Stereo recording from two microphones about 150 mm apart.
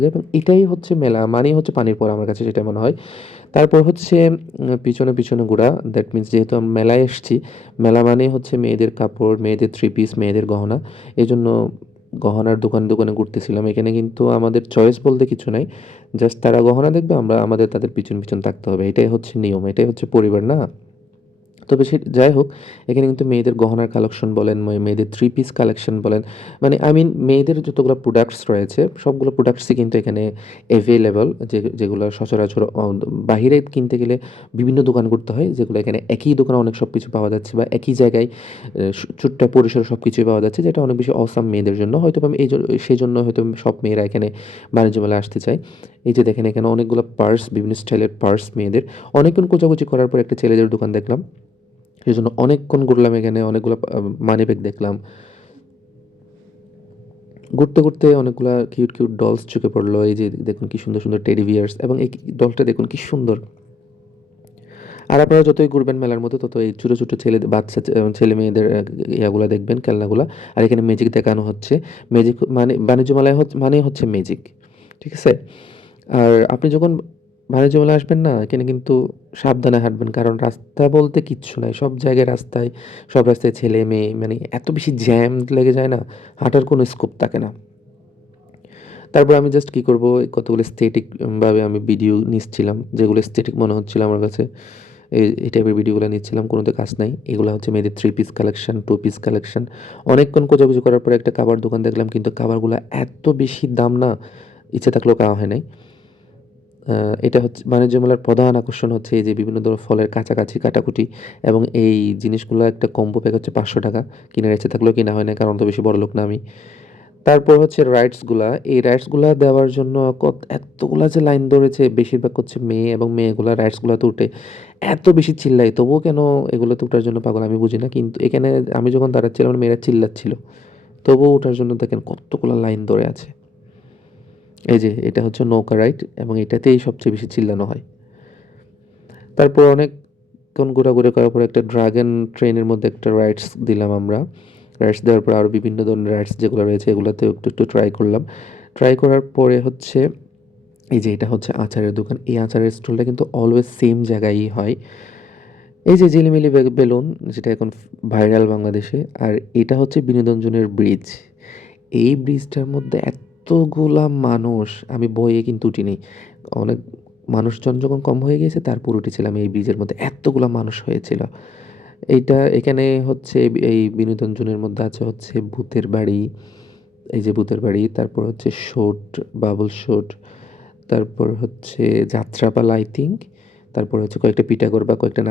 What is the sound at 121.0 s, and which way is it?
Speech, 50° left (ahead or behind).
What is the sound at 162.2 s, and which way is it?
Speech, 40° left (ahead or behind).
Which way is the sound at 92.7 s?
55° left (ahead or behind).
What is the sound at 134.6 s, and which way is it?
Speech, 55° left (ahead or behind).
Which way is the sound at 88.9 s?
45° left (ahead or behind).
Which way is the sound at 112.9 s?
35° left (ahead or behind).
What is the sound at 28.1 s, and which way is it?
Speech, 45° left (ahead or behind).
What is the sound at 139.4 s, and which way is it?
A man's voice, 55° left (ahead or behind).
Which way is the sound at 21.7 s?
40° left (ahead or behind).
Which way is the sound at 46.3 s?
50° left (ahead or behind).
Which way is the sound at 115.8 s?
45° left (ahead or behind).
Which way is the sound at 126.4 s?
45° left (ahead or behind).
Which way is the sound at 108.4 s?
55° left (ahead or behind).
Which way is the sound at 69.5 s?
50° left (ahead or behind).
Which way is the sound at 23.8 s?
45° left (ahead or behind).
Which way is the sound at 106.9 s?
55° left (ahead or behind).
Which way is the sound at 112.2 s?
45° left (ahead or behind).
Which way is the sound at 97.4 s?
35° left (ahead or behind).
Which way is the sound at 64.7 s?
55° left (ahead or behind).